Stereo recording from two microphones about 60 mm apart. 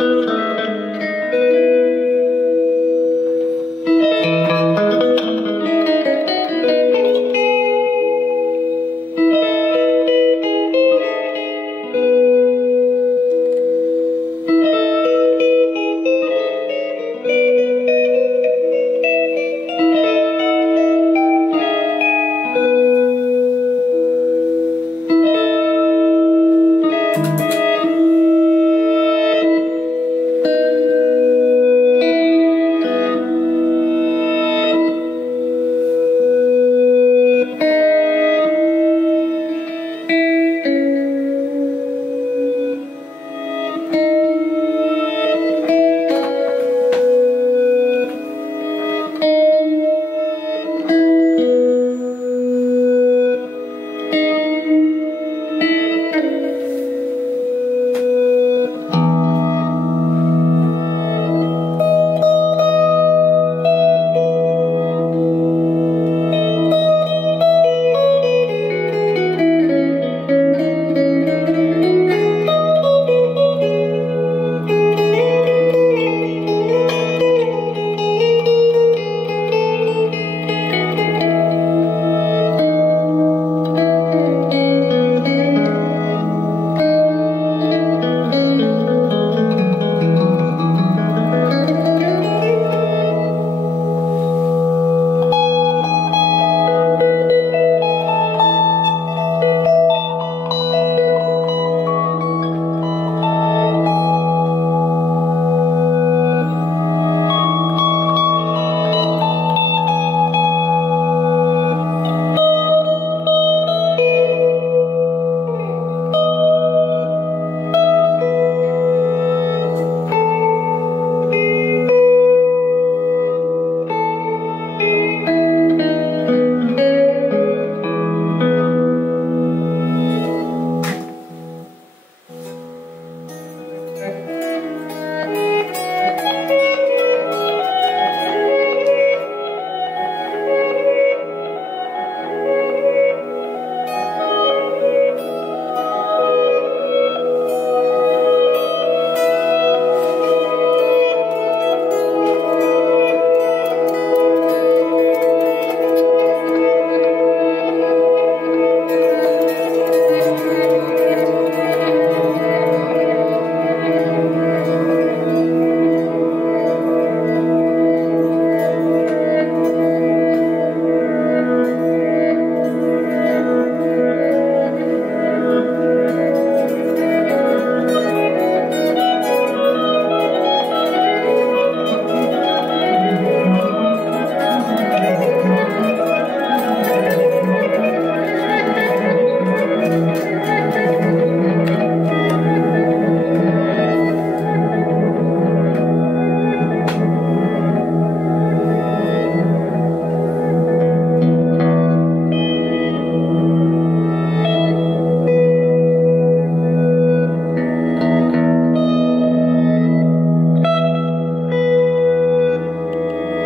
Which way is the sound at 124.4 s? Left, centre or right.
Left.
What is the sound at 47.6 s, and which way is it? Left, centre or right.
Music, left.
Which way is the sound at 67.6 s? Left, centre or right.
Centre.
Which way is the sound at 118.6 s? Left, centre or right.
Right.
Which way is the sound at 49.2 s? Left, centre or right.
Left.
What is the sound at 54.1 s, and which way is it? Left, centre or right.
Music, left.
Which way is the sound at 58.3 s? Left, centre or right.
Left.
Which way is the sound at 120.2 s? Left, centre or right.
Right.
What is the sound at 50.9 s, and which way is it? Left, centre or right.
Music, left.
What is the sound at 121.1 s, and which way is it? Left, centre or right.
Music, left.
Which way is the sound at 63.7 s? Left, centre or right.
Right.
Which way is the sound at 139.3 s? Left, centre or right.
Left.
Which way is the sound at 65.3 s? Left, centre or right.
Right.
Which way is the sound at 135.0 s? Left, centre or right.
Left.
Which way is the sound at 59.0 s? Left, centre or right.
Left.